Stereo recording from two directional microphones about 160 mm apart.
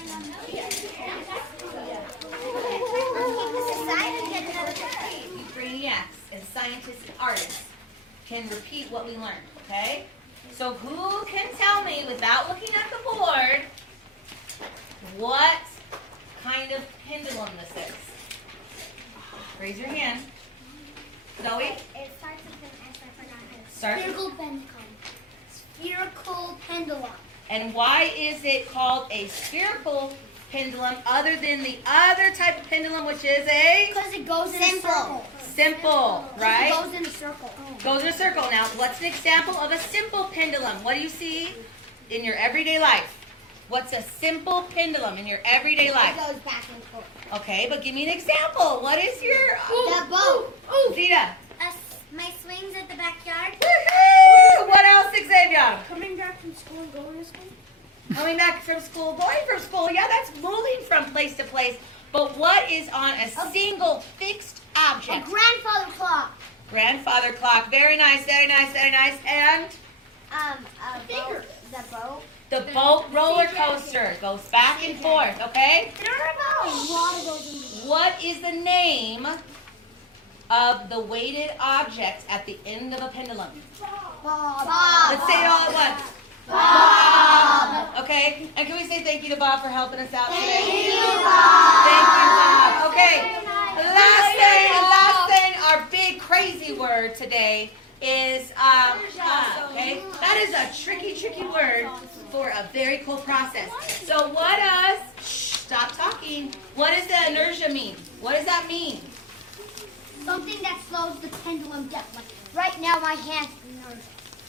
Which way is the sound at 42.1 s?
55° left (ahead or behind).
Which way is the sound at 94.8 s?
30° left (ahead or behind).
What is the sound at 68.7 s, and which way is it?
Speech, 45° left (ahead or behind).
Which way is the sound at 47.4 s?
45° left (ahead or behind).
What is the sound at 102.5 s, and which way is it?
A woman's voice, 55° left (ahead or behind).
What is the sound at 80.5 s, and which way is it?
A woman's voice, 35° left (ahead or behind).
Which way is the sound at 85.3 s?
45° left (ahead or behind).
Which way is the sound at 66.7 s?
40° left (ahead or behind).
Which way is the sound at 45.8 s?
40° left (ahead or behind).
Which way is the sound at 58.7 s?
55° left (ahead or behind).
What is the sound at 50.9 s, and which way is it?
A woman's voice, 45° left (ahead or behind).